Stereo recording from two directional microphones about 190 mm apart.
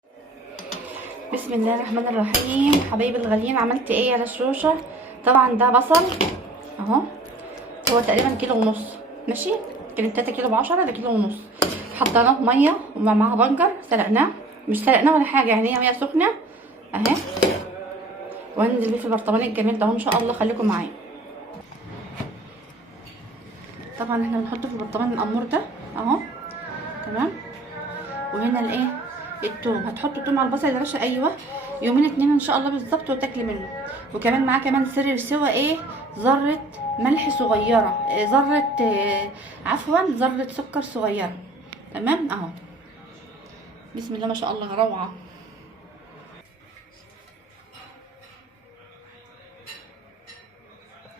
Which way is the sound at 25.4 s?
10° right (ahead or behind).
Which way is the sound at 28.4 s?
10° right (ahead or behind).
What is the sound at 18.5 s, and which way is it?
Speech, 10° right (ahead or behind).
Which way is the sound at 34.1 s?
10° right (ahead or behind).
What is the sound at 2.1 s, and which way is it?
A woman's voice, 10° right (ahead or behind).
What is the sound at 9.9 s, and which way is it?
A woman's voice, 10° right (ahead or behind).